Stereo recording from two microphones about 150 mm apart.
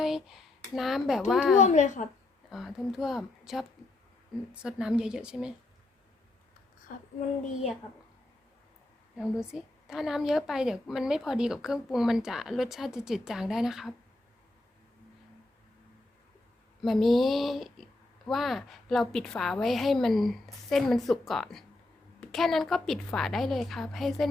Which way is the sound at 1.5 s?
55° left (ahead or behind).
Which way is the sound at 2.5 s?
Centre (ahead or behind).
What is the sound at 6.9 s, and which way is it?
Speech, 65° left (ahead or behind).